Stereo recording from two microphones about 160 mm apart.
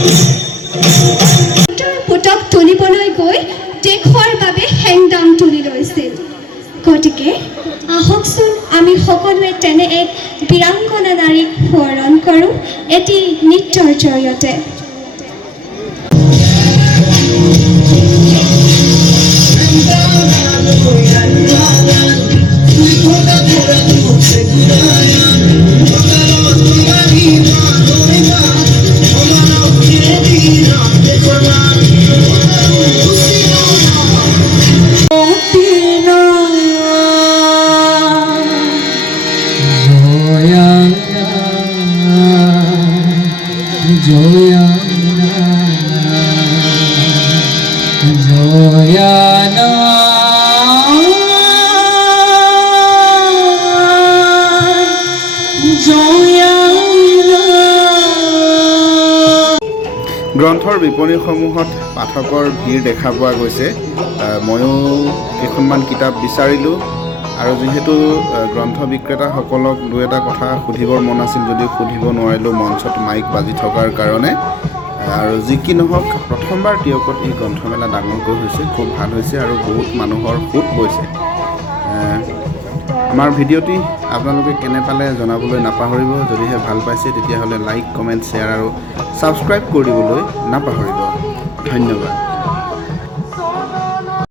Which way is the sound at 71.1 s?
15° left (ahead or behind).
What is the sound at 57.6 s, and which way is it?
Howl, 65° right (ahead or behind).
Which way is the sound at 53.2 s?
70° right (ahead or behind).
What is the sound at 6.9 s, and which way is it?
A woman's voice, 60° right (ahead or behind).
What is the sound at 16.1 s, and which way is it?
Music, 60° right (ahead or behind).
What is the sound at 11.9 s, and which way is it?
A woman's voice, 45° right (ahead or behind).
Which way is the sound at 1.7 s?
60° right (ahead or behind).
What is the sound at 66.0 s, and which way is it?
Speech, 15° left (ahead or behind).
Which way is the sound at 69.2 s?
20° left (ahead or behind).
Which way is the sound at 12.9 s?
60° right (ahead or behind).